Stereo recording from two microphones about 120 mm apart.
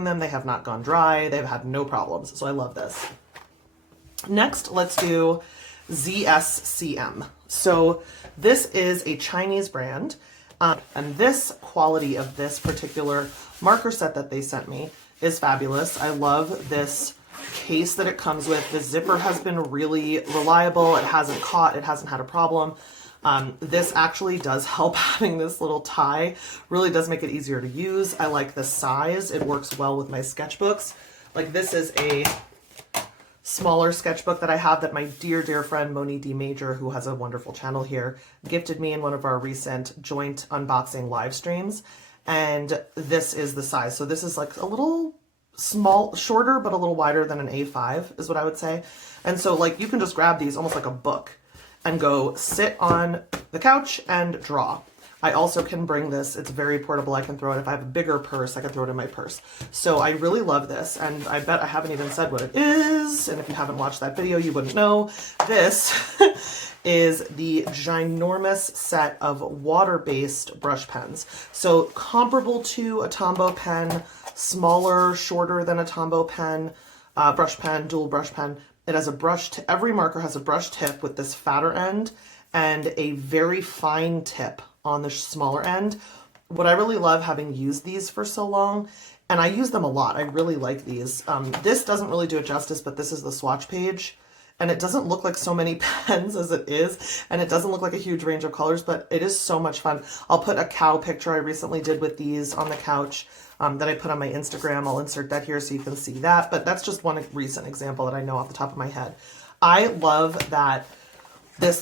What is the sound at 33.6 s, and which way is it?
Speech, 55° right (ahead or behind).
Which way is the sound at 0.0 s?
35° right (ahead or behind).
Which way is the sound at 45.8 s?
30° right (ahead or behind).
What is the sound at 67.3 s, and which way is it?
Speech, 40° right (ahead or behind).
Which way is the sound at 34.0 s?
30° right (ahead or behind).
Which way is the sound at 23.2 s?
45° right (ahead or behind).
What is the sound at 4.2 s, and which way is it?
Speech, 40° right (ahead or behind).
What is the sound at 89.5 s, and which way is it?
Speech, 35° right (ahead or behind).